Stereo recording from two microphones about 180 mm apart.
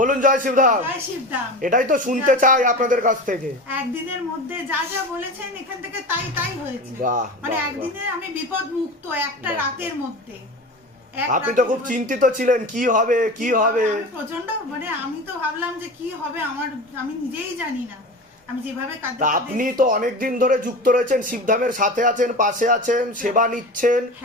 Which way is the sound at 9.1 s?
10° right (ahead or behind).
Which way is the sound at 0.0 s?
45° right (ahead or behind).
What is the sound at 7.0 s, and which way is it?
A man's voice, 45° right (ahead or behind).